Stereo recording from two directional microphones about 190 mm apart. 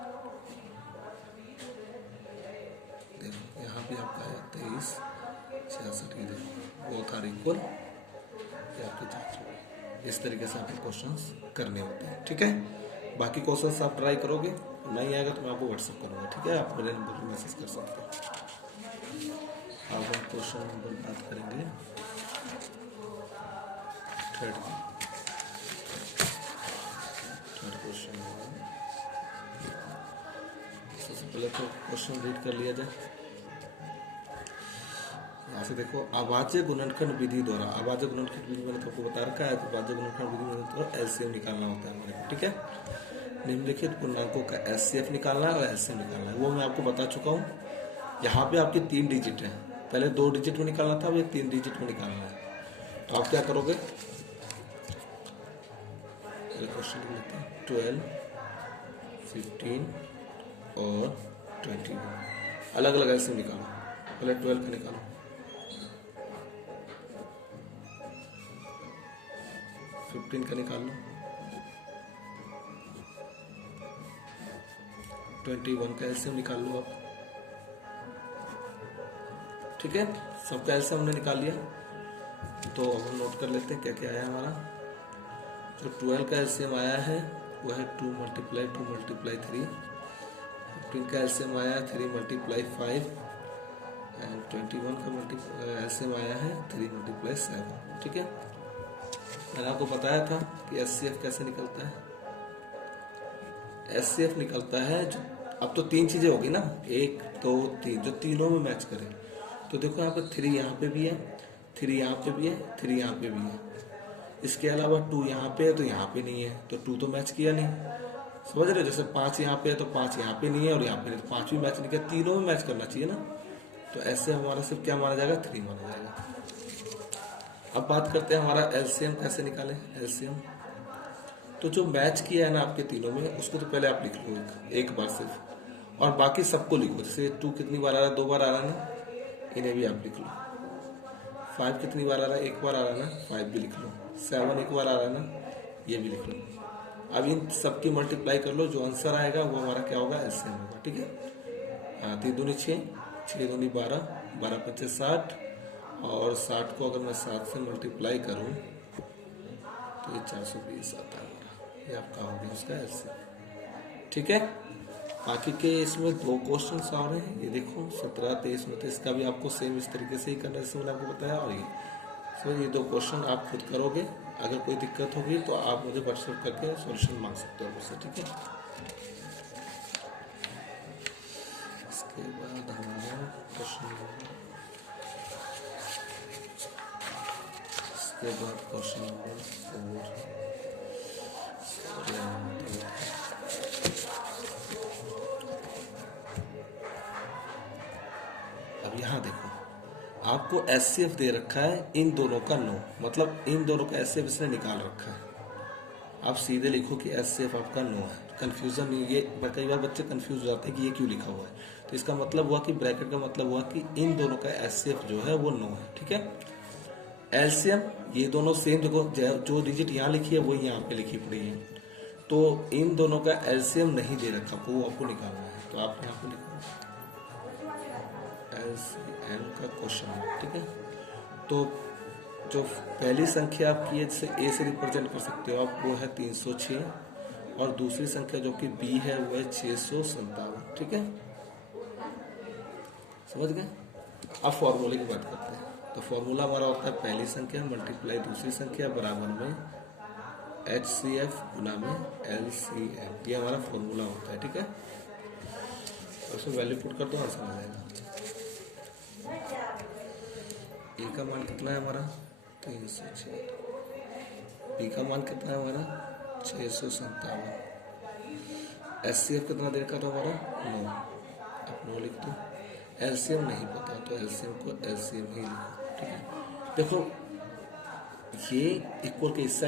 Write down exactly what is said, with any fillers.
देखो यहाँ भी आपका है तेईस छियासठ की देखो बोथ आर इक्वल, ये आपकी जांच होगी। इस तरीके से आपके क्वेश्चंस करने होते हैं, ठीक है। बाकी क्वेश्चंस आप ट्राई करोगे, नहीं आएगा तो मैं आपको व्हाट्सएप करूँगा, ठीक है। आप मेरे नंबर पर मैसेज कर सकते हो। अब हम क्वेश्चन नंबर बात करेंगे थर्ड की। थर्ड क्वेश्चन सबसे पहले तो क्वेश्चन रीड कर लिया जाए। यहाँ से देखो, अभाज्य गुणनखंड विधि द्वारा, अभाज्य गुणनखंड विधि मैंने तो आपको बता रखा है, तो अभाज्य गुणनखंड विधि में तो एलसीएम निकालना होता है हमारे को, ठीक है। निम्नलिखित पूर्णांकों का एचसीएफ निकालना है और एलसीएम निकालना है, वो मैं आपको बता चुका हूँ। यहाँ पे आपकी तीन डिजिट है, पहले दो डिजिट में निकालना था, अब ये तीन डिजिट में निकालना है। तो आप क्या करोगे, क्वेश्चन लेते हैं, ट्वेल्व, फिफ्टीन और ट्वेंटी अलग अलग एलसीएम निकालो। पहले ट्वेल्व का निकालो, फिफ्टीन का निकाल लो, ट्वेंटी वन का एलसीएम निकाल लो आप, ठीक है। सबका एलसीएम हमने निकाल लिया, तो अब हम नोट कर लेते हैं क्या क्या आया हमारा। तो ट्वेल्व का एलसीएम आया है वो है to multiply two multiply three, fifteen का एलसीएम आया है three multiply five, and twenty one का मल्टी एलसीएम आया है थ्री मल्टीप्लाई सेवन, ठीक है। मैंने आपको बताया था कि एचसीएफ कैसे निकलता है। एचसीएफ निकलता है, जो अब तो तीन चीजें होगी ना, एक दो तीन, जो तीनों में मैच करे। तो देखो यहाँ पे थ्री यहाँ पे भी है, थ्री यहाँ पे भी है, थ्री यहाँ पे भी है, इसके अलावा टू यहाँ पे है तो यहाँ पे नहीं है, तो टू तो मैच किया नहीं, समझ रहे हो। जैसे पांच यहाँ पे है तो पांच यहाँ पे नहीं है और यहाँ पे नहीं, तो पांच भी मैच नहीं किया, तीनों में मैच करना चाहिए ना। तो ऐसे हमारा सिर्फ क्या माना जाएगा, थ्री माना जाएगा। अब बात करते हैं हमारा एलसीएम कैसे निकालें। एलसीएम तो जो मैच किया है ना आपके तीनों में, उसको तो पहले आप लिख लो एक, एक बार सिर्फ, और बाकी सबको लिखो। जैसे टू कितनी बार आ रहा है, दो बार आ रहा है ना, इन्हें भी आप लिख लो। फाइव कितनी बार आ रहा है, एक बार आ रहा है ना, फाइव भी लिख लो। सेवन एक बार आ रहा है ना, ये भी लिख लो। अब इन सबकी मल्टीप्लाई कर लो, जो आंसर आएगा वो हमारा क्या होगा, एलसीएम होगा, ठीक है। हाँ, तीन दूनी छः, छः दूनी बारह, बारह पच्चीस साठ, और साठ को अगर मैं सात से मल्टीप्लाई करूं तो ये चार सौ बीस आता है हमारा, ये आपका हो गया उसका एलसीएम, ठीक है। बाकी के इसमें दो क्वेश्चंस आ रहे हैं, ये देखो सत्रह तेईस में, तो इसका भी आपको सेम इस तरीके से ही करना है जैसे मैंने आपको बताया। और ये सो ये दो क्वेश्चन आप खुद करोगे, अगर कोई दिक्कत होगी तो आप मुझे व्हाट्सएप करके सॉल्यूशन मांग सकते हो मुझसे, ठीक है। इसके बाद हमारा क्वेश्चन इसके बाद क्वेश्चन नंबर फोर, अब यहाँ देखो आपको एचसीएफ दे रखा है इन दोनों का नौ, मतलब इन दोनों का एचसीएफ इसने निकाल रखा है। आप सीधे लिखो कि एचसीएफ आपका नौ है, कंफ्यूजन नहीं। ये कई बार बच्चे कंफ्यूज हो जाते हैं कि ये क्यों लिखा हुआ है, तो इसका मतलब हुआ कि ब्रैकेट का मतलब हुआ कि इन दोनों का एचसीएफ जो है वो नौ है, ठीक है। एलसीएम ये दोनों सेम, देखो जो डिजिट यहाँ लिखी है वो यहाँ पे लिखी पड़ी है, तो इन दोनों का एलसीएम नहीं दे रखा, वो आपको निकालना है। तो आप यहाँ पे लिखो एलसीएम का क्वेश्चन, ठीक है। तो जो पहली संख्या आपकी है जिसे ए से रिप्रेजेंट कर सकते हो आप, वो है तीन सौ छः, और दूसरी संख्या जो कि बी है वो है छः सौ संतावन, ठीक है। समझ गए। अब फॉर्मूले की बात करते हैं। तो फॉर्मूला हमारा होता है पहली संख्या मल्टीप्लाई दूसरी संख्या बराबर में एच सी एफ गुना में एल सी एम, ये हमारा फॉर्मूला होता है, ठीक है। उसमें वैल्यू पुट कर दो, आंसर आ जाएगा। ए का मान कितना है हमारा, तीन सौ छः। बी का मान कितना है हमारा, छः सौ संतावन। एच सी एफ कितना देर का था हमारा, नौ। आप नौ लिख दो। एलसीएम नहीं पता तो एलसीएम को एलसीएम ही लिखो, ठीक है। देखो ये इक्वल के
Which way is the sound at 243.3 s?
40° right (ahead or behind).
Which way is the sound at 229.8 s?
45° right (ahead or behind).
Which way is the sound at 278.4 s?
45° right (ahead or behind).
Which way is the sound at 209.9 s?
35° right (ahead or behind).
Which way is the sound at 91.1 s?
50° right (ahead or behind).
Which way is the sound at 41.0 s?
45° right (ahead or behind).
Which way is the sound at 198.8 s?
40° right (ahead or behind).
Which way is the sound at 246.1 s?
45° right (ahead or behind).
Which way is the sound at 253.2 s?
45° right (ahead or behind).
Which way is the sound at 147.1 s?
40° right (ahead or behind).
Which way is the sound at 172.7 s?
45° right (ahead or behind).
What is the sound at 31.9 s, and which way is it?
Speech, 40° right (ahead or behind).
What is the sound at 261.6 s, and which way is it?
Speech, 50° right (ahead or behind).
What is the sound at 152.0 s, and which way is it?
A man's voice, 40° right (ahead or behind).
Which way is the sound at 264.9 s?
50° right (ahead or behind).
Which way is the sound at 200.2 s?
40° right (ahead or behind).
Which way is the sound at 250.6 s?
45° right (ahead or behind).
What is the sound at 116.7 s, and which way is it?
A man's voice, 40° right (ahead or behind).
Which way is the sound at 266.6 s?
50° right (ahead or behind).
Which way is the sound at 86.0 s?
45° right (ahead or behind).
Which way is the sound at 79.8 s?
45° right (ahead or behind).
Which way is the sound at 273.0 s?
45° right (ahead or behind).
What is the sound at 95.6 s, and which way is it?
A man's voice, 50° right (ahead or behind).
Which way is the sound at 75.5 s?
45° right (ahead or behind).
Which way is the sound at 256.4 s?
40° right (ahead or behind).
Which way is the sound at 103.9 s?
45° right (ahead or behind).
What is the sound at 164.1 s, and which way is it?
Speech, 40° right (ahead or behind).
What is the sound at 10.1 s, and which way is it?
A man's voice, 40° right (ahead or behind).